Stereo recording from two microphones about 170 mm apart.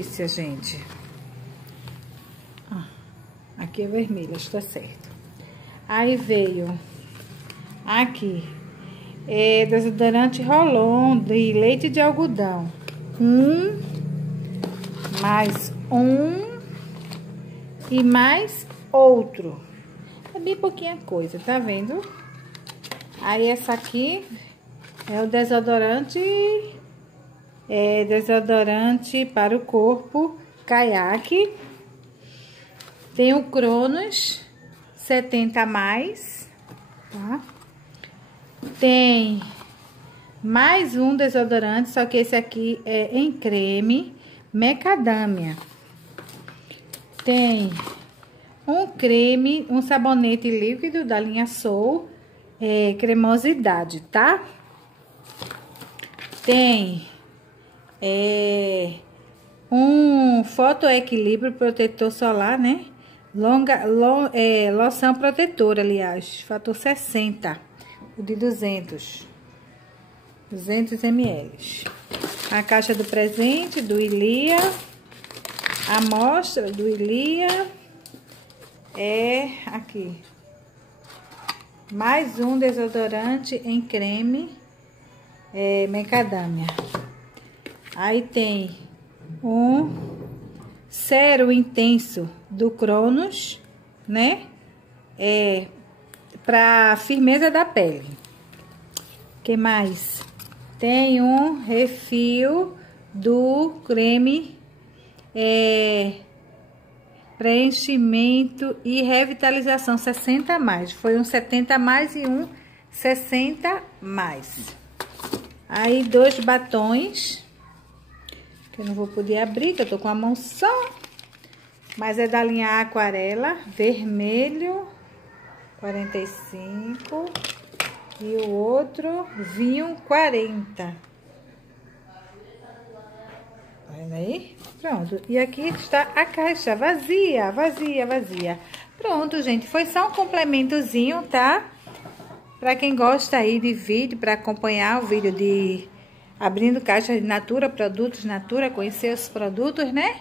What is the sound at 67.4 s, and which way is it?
Speech, 25° right (ahead or behind).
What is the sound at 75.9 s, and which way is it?
Speech, 35° right (ahead or behind).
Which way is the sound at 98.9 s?
30° right (ahead or behind).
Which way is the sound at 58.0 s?
30° right (ahead or behind).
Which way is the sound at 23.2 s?
25° right (ahead or behind).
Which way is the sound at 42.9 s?
30° right (ahead or behind).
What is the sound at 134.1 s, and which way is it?
A woman's voice, 5° right (ahead or behind).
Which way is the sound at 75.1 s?
5° right (ahead or behind).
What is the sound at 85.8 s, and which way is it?
Speech, 20° right (ahead or behind).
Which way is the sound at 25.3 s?
30° right (ahead or behind).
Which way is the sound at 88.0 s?
30° right (ahead or behind).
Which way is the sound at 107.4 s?
35° right (ahead or behind).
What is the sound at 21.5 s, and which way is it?
Speech, 30° right (ahead or behind).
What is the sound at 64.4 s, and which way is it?
A woman's voice, 35° right (ahead or behind).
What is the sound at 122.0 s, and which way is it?
Speech, 15° right (ahead or behind).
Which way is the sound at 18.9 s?
15° right (ahead or behind).